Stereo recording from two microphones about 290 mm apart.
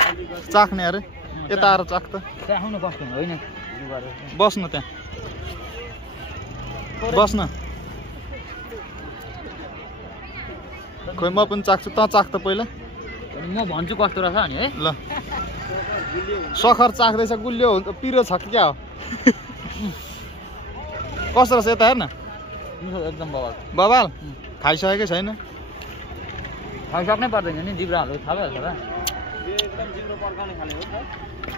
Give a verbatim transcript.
चाख्ने अरे यता आएर चाख त चाख्नु बस्नु होइन बस्न त्यहाँ बस्न खोइ म पनि चाख्छु त चाख त पहिला म भन्छु कस्तो रहेछ नि है ल सखर चाख्दैछ गुलियो पिरो छ क्या हो कस्तो रहेछ यता हेर्न एकदम बवाल बवाल खाइसकेकै छैन खाइसक्नै पर्दैन नि जिब्राहरू थाहा भइहाल्छ र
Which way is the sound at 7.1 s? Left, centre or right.
Centre.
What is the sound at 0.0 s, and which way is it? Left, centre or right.
Speech, centre.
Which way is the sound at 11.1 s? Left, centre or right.
Centre.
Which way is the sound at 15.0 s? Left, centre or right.
Left.